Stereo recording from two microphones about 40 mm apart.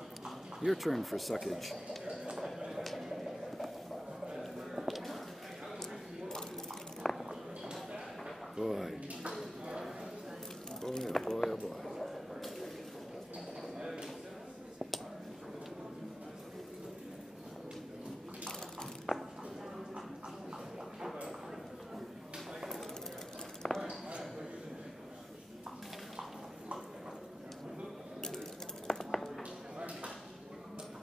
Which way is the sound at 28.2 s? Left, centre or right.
Centre.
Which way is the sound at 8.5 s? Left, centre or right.
Centre.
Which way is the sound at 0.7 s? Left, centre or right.
Centre.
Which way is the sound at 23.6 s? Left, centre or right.
Centre.